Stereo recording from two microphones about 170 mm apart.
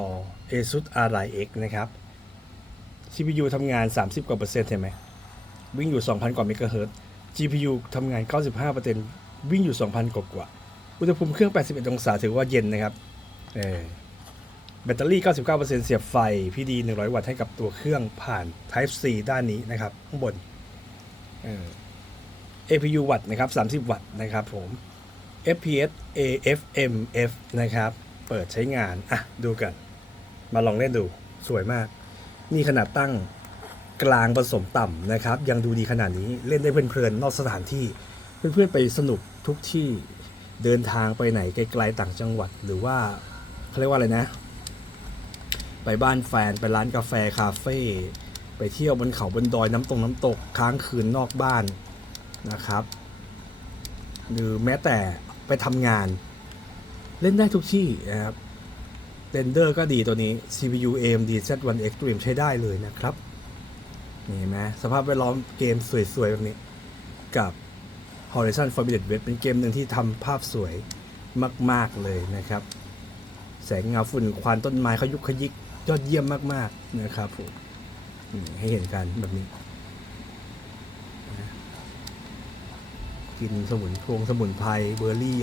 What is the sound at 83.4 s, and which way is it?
Speech, 20° left (ahead or behind).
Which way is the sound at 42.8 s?
25° left (ahead or behind).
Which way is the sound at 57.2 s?
20° left (ahead or behind).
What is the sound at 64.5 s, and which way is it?
Speech, 20° left (ahead or behind).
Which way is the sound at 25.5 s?
Centre (ahead or behind).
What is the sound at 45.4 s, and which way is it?
Speech, 25° left (ahead or behind).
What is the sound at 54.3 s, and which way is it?
Speech, 20° left (ahead or behind).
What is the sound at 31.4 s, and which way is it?
Speech, 15° left (ahead or behind).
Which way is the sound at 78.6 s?
20° left (ahead or behind).